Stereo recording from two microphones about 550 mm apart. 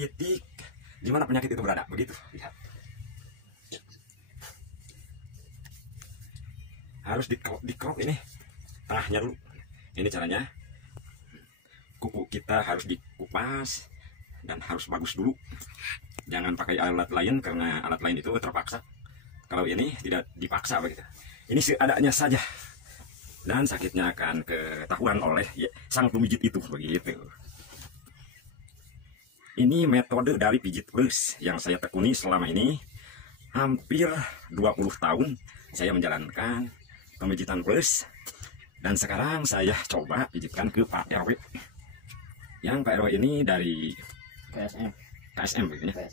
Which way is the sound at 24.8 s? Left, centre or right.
Right.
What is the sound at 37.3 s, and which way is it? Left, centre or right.
Speech, right.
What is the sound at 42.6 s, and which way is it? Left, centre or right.
Speech, right.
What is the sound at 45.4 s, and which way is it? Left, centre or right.
Speech, right.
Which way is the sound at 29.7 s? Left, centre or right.
Right.